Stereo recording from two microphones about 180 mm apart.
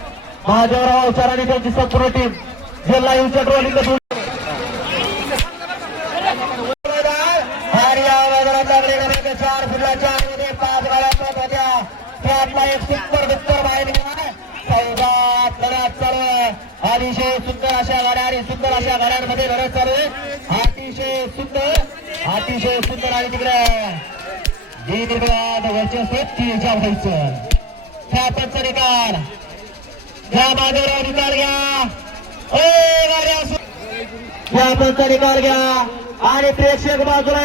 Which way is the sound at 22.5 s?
65° right (ahead or behind).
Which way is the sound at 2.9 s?
5° left (ahead or behind).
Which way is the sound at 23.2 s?
65° right (ahead or behind).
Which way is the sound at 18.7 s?
65° right (ahead or behind).